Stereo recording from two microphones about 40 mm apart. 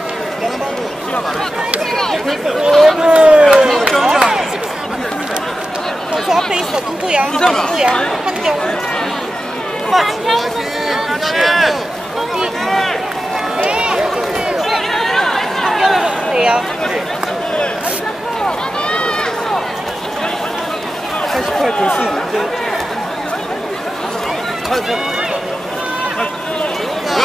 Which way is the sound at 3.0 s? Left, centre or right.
Right.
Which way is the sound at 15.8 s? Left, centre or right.
Centre.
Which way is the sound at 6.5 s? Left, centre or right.
Right.